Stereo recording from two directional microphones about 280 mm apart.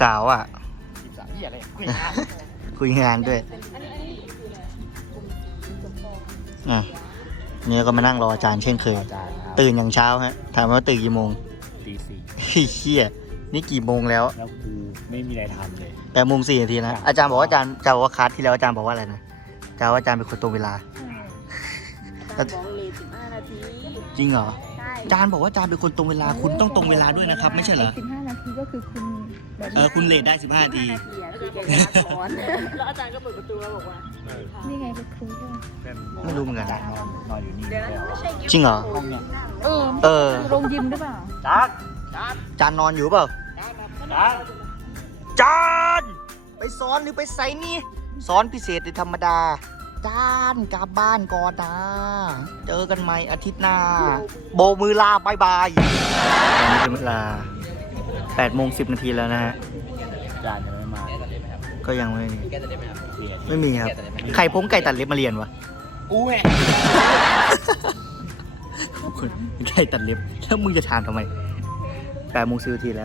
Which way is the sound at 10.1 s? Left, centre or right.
Left.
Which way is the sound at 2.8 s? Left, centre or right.
Centre.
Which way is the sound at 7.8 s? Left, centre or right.
Centre.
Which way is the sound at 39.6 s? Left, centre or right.
Centre.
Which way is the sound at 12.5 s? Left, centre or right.
Left.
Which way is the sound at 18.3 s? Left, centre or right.
Centre.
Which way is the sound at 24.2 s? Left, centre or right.
Centre.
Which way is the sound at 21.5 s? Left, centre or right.
Centre.